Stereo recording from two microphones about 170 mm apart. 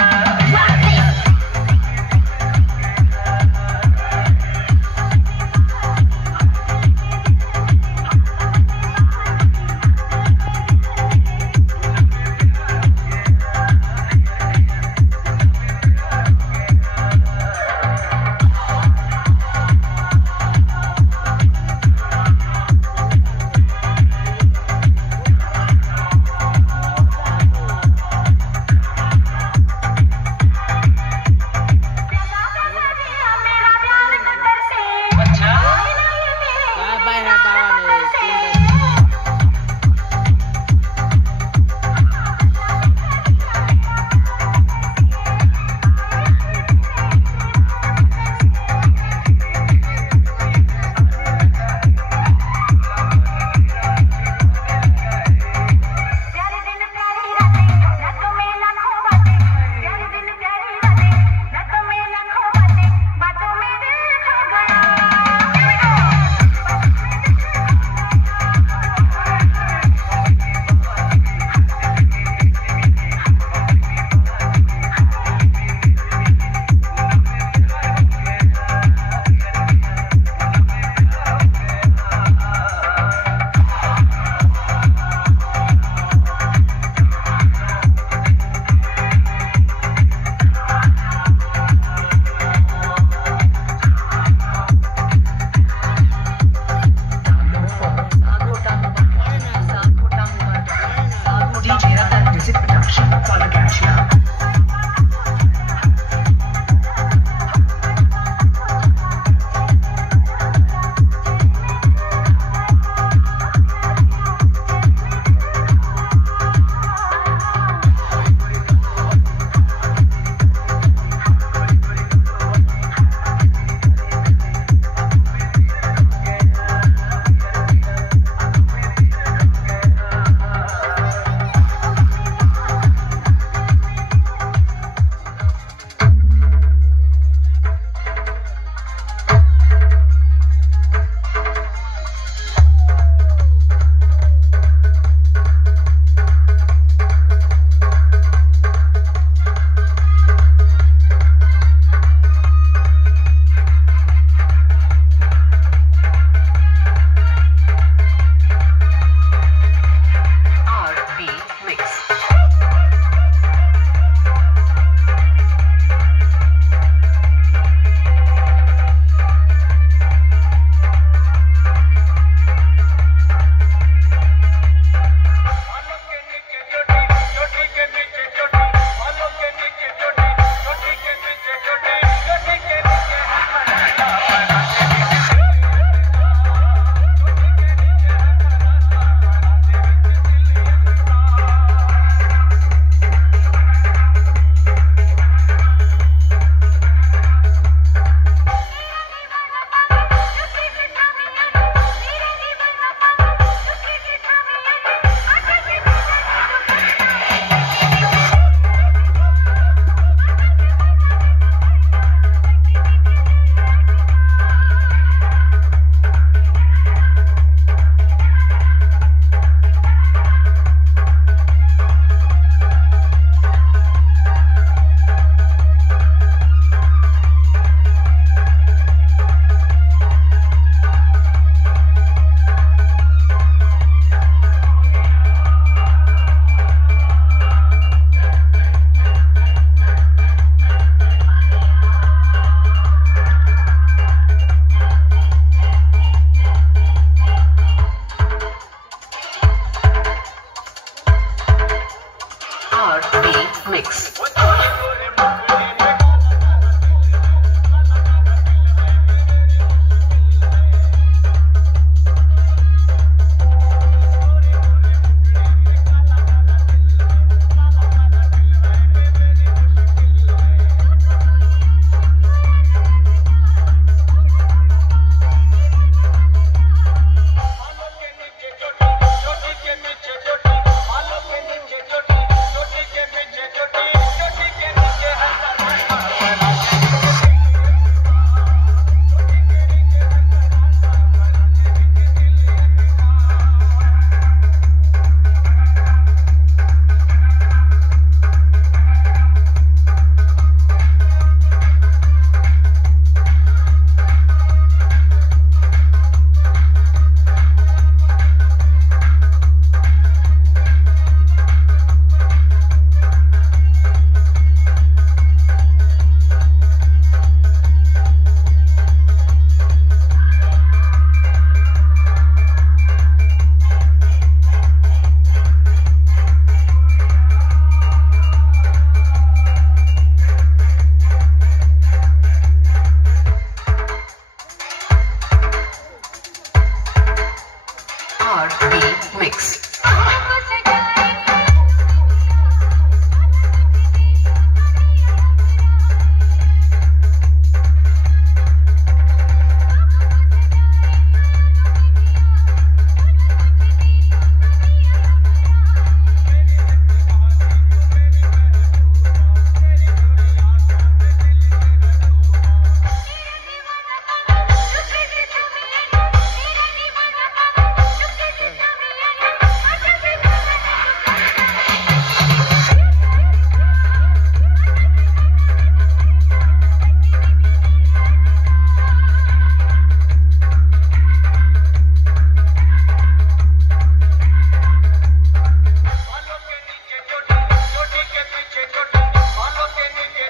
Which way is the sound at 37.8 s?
30° right (ahead or behind).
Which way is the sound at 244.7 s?
30° right (ahead or behind).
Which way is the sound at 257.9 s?
30° right (ahead or behind).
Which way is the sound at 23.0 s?
30° right (ahead or behind).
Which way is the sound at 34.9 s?
35° right (ahead or behind).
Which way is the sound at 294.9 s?
15° right (ahead or behind).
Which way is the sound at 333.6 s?
20° right (ahead or behind).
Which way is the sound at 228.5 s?
35° right (ahead or behind).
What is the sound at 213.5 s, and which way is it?
Music, 40° right (ahead or behind).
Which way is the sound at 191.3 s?
35° right (ahead or behind).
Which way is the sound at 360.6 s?
20° right (ahead or behind).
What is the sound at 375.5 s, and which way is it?
Music, 30° right (ahead or behind).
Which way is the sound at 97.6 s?
30° right (ahead or behind).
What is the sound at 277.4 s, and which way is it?
Music, 30° right (ahead or behind).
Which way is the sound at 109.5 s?
35° right (ahead or behind).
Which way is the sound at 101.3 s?
30° right (ahead or behind).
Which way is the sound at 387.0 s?
30° right (ahead or behind).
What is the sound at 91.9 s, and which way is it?
Music, 35° right (ahead or behind).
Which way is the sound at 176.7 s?
25° right (ahead or behind).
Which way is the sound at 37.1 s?
Centre (ahead or behind).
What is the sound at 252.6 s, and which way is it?
Music, 30° right (ahead or behind).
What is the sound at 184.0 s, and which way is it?
Music, 25° right (ahead or behind).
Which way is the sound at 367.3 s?
25° right (ahead or behind).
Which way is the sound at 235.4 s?
35° right (ahead or behind).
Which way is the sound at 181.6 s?
25° right (ahead or behind).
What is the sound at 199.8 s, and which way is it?
Music, 35° right (ahead or behind).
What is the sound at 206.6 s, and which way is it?
Music, 40° right (ahead or behind).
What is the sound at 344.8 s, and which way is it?
Music, 20° right (ahead or behind).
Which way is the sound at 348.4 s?
20° right (ahead or behind).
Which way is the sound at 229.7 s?
35° right (ahead or behind).